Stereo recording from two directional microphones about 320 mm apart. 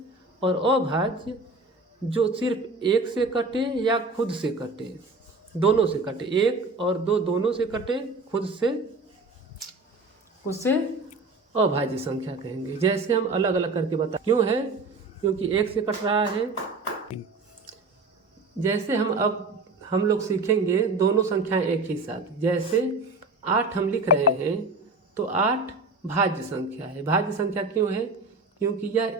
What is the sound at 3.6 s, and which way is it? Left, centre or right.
A man's voice, centre.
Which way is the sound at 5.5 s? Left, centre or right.
Centre.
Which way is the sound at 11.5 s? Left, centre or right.
Centre.